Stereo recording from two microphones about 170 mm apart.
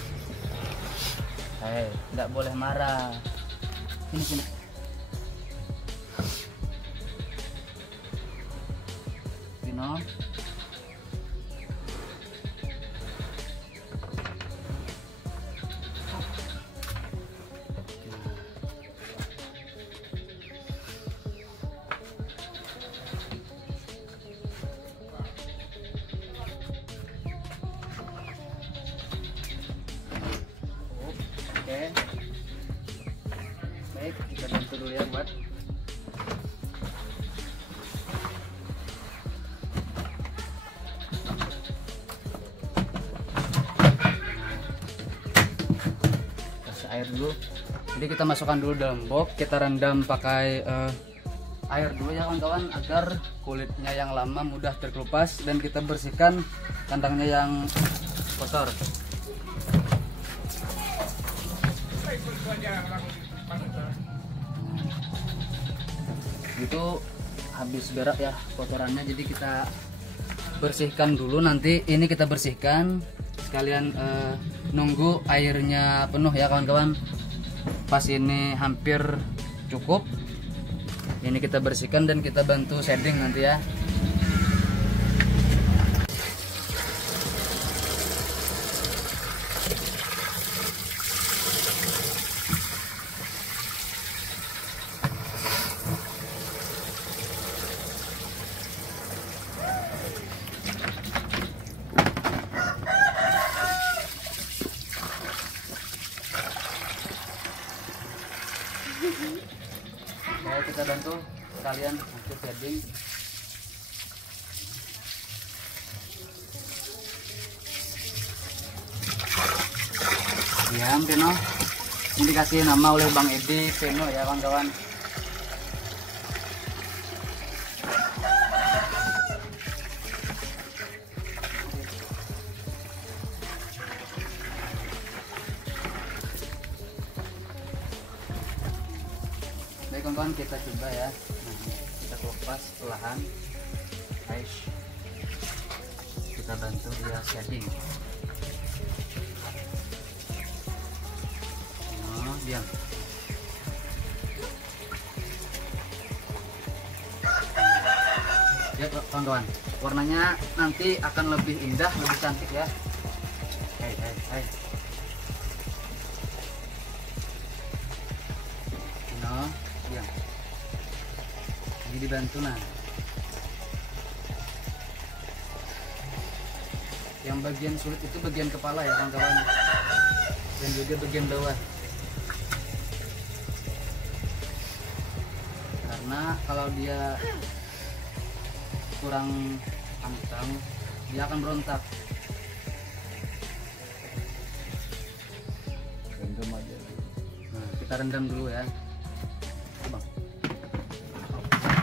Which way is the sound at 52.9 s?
Centre (ahead or behind).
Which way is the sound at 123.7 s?
Centre (ahead or behind).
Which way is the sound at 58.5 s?
10° left (ahead or behind).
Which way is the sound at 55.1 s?
15° left (ahead or behind).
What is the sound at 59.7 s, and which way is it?
Vehicle, centre (ahead or behind).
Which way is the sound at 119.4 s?
5° right (ahead or behind).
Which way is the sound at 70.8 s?
55° left (ahead or behind).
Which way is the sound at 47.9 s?
Centre (ahead or behind).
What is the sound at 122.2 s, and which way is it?
Speech, 5° left (ahead or behind).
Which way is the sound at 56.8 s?
Centre (ahead or behind).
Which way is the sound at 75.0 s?
65° left (ahead or behind).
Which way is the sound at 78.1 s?
5° left (ahead or behind).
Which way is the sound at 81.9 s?
55° left (ahead or behind).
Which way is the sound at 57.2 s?
15° left (ahead or behind).